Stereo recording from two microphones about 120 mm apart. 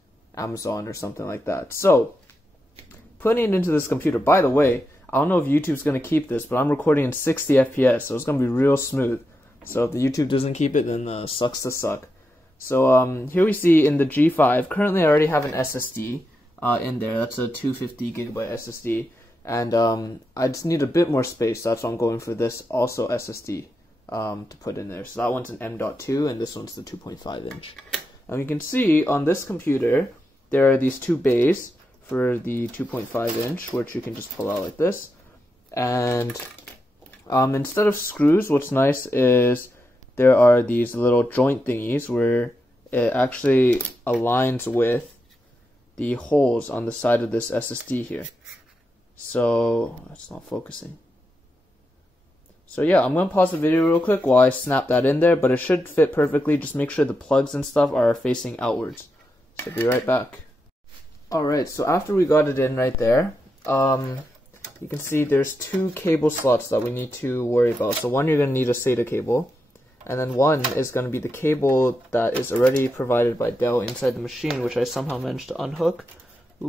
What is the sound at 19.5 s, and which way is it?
Speech, 30° left (ahead or behind).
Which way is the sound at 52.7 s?
10° left (ahead or behind).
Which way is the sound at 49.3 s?
15° left (ahead or behind).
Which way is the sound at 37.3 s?
25° left (ahead or behind).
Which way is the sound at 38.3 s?
20° left (ahead or behind).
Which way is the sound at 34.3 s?
25° left (ahead or behind).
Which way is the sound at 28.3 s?
20° left (ahead or behind).